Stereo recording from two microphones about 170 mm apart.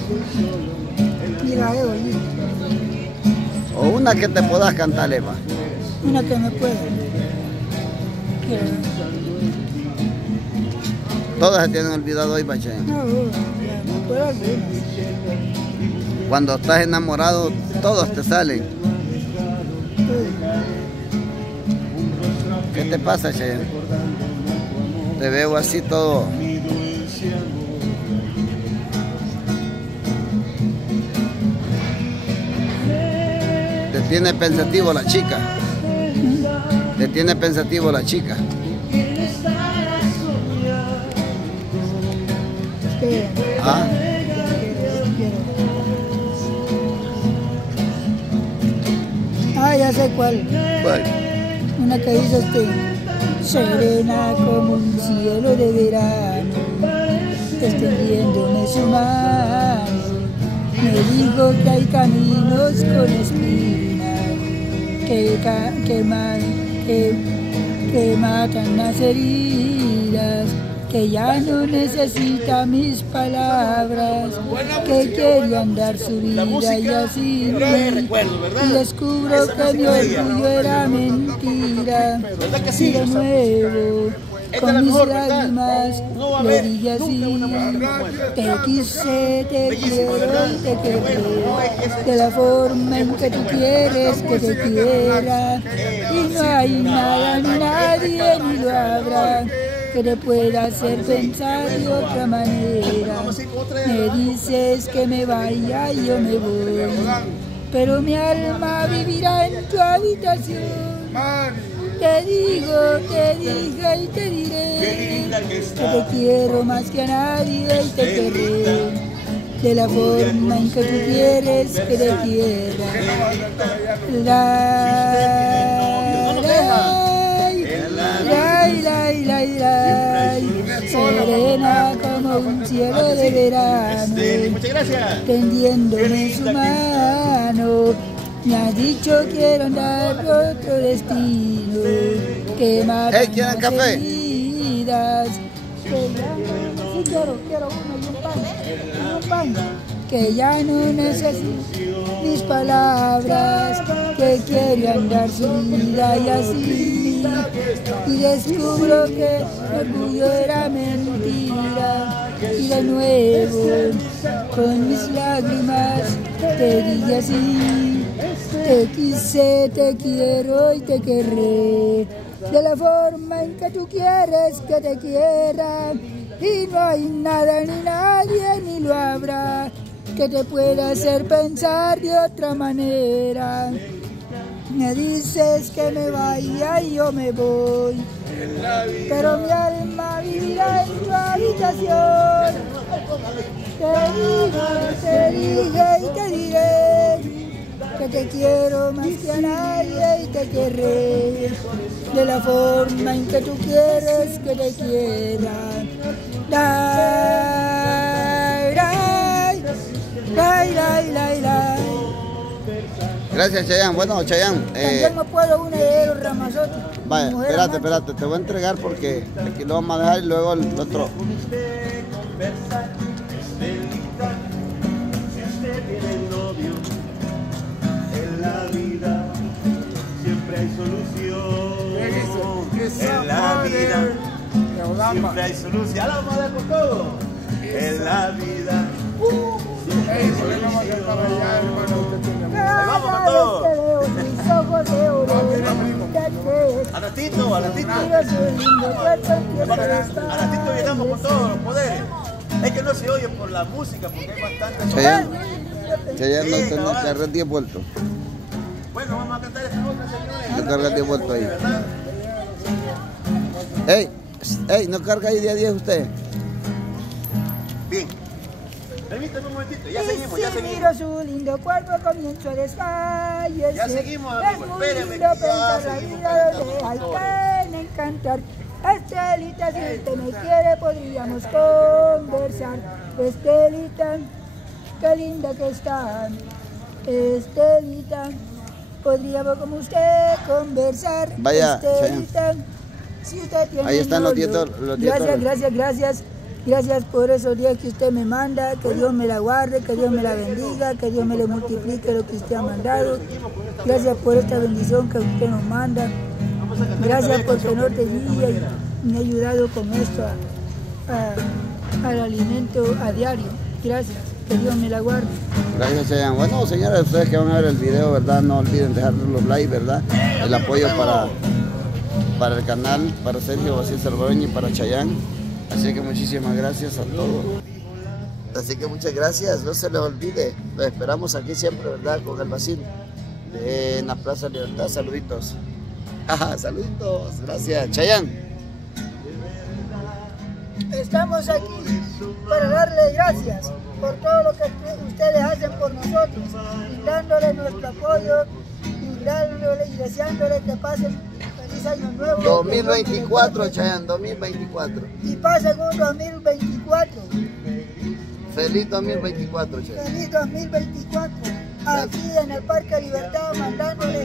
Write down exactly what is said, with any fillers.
O una que te puedas cantar, Eva. Una que me pueda. Quiero. ¿Todas se tienen olvidado hoy, Bache? No, ya no puedo olvidar. Cuando estás enamorado, todos te salen. ¿Qué te pasa, Che? Te veo así todo. Te tiene pensativo la chica. Te tiene pensativo la chica. ¿Ah? Ah, ya sé cuál. ¿Cuál? Una que dice este, serena como un cielo de verano, extendiéndome su mano, me dijo que hay caminos con espinas que, que, que, que matan las heridas, que ya no necesita mis palabras, que quiere andar su vida y así, y descubro que mi orgullo era mentira, y de nuevo con mis lágrimas le dije así, te quise, te quiero y te querré, de la forma en que tú quieres que te quiera, y no hay nada ni nadie ni lo habrá que te pueda hacer pensar de otra manera. Me dices que me vaya y yo me voy, pero mi alma vivirá en tu habitación. Te digo, te dije y te diré que te quiero más que a nadie y te querré de la forma en que tú quieres que te quiera. La, la, la, la, serena como un cielo de verano, tendiéndome su mano, me ha dicho quiero andar otro destino, que mata las heridas, que ya no, sí quiero, quiero uno y un pan, un pan, que ya no necesito mis palabras, que quiere andar su vida y así, y descubro que el orgullo era mentira, y de nuevo con mis lágrimas te dije así, te quise, te quiero y te querré, de la forma en que tú quieres que te quiera, y no hay nada ni nadie ni lo habrá que te pueda hacer pensar de otra manera. Me dices que me vaya y yo me voy, pero mi alma vivirá en tu habitación. Te digo, te dije y te diré que te quiero más que a nadie y te querré de la forma en que tú quieres que te quiera. Dai, dai, dai, dai, dai, dai. Gracias, Chayanne. Bueno, Chayanne. Eh, También me puedo una de los Ramazotti. Vaya, espérate, espérate, te voy a entregar porque aquí lo vamos a dejar y luego el otro. En la vida siempre hay solución. En la vida siempre hay solución. Ya la vamos a dar por todo. En la vida. Ey, podemos hacer para allá, hermano. Vamos con todo. A ratito, a ratito. A ratito llegamos con todos los poderes. Es que no se oye por la música, porque hay bastante. Chayanne, Chayanne, no tenés que cargar diez vueltos. Bueno, vamos a cantar esta otra, señores. No cargas diez vueltos ahí. Ey, ey, no carga ahí de a diez usted. Bien. Permítame un momentito, ya seguimos, ya seguimos. Miro su lindo cuerpo, comienzo a desfallecer. Ya seguimos, amigo, espérenme. Es muy lindo pensar la vida donde hay pena encantar. Estelita, si usted me quiere, podríamos conversar. Estelita, qué linda que está. Estelita, podríamos como usted conversar. Vaya, Estelita, si usted tiene. Ahí están los diez dólares. Gracias, gracias, gracias. Gracias por esos días que usted me manda, que Dios me la guarde, que Dios me la bendiga, que Dios me le multiplique lo que usted ha mandado. Gracias por esta bendición que usted nos manda. Gracias porque no te guía y me ha ayudado con esto a, a, al alimento a diario. Gracias, que Dios me la guarde. Gracias, Chayanne. Bueno, señores, ustedes que van a ver el video, ¿verdad? No olviden dejarnos los likes, ¿verdad? El apoyo para, para el canal, para Sergio Basil Salvadoreño y para Chayanne. Así que muchísimas gracias a todos. Así que muchas gracias, no se les olvide. Los esperamos aquí siempre, ¿verdad? Con el Basil en la Plaza Libertad. Saluditos. Ajá, saluditos. Gracias. Chayanne. Estamos aquí para darle gracias por todo lo que ustedes hacen por nosotros, dándole nuestro apoyo y dándole y deseándole que pasen feliz año nuevo. dos mil veinticuatro, Chayanne, dos mil veinticuatro. Y pasen un dos mil veinticuatro. Feliz dos mil veinticuatro, Chayanne. Feliz dos mil veinticuatro. Aquí en el Parque Libertad, mandándole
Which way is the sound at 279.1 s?
Centre (ahead or behind).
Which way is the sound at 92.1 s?
10° left (ahead or behind).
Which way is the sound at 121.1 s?
15° left (ahead or behind).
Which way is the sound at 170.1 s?
25° left (ahead or behind).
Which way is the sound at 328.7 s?
15° left (ahead or behind).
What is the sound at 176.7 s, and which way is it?
Speech, 15° left (ahead or behind).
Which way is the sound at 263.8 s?
10° right (ahead or behind).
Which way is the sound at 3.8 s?
10° left (ahead or behind).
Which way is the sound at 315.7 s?
5° left (ahead or behind).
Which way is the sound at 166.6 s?
15° left (ahead or behind).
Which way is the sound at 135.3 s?
15° left (ahead or behind).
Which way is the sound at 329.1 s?
10° right (ahead or behind).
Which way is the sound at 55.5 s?
20° left (ahead or behind).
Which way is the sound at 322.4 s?
5° left (ahead or behind).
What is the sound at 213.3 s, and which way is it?
Speech, centre (ahead or behind).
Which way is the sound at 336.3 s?
10° left (ahead or behind).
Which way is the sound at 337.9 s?
5° left (ahead or behind).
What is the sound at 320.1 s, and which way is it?
Speech, 15° left (ahead or behind).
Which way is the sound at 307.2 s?
30° left (ahead or behind).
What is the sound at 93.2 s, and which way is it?
Speech, 25° left (ahead or behind).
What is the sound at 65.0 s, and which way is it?
Music, 5° left (ahead or behind).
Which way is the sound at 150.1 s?
25° left (ahead or behind).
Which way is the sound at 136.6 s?
15° left (ahead or behind).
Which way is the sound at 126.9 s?
15° left (ahead or behind).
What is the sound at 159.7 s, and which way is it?
Speech, 15° left (ahead or behind).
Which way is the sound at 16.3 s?
Centre (ahead or behind).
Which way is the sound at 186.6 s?
15° left (ahead or behind).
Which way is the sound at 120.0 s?
45° left (ahead or behind).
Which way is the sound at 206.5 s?
10° left (ahead or behind).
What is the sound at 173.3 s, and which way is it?
Speech, 60° left (ahead or behind).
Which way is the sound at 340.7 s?
20° left (ahead or behind).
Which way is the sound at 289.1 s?
10° right (ahead or behind).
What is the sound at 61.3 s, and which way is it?
Music, 10° left (ahead or behind).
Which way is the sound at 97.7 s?
10° left (ahead or behind).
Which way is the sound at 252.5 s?
25° left (ahead or behind).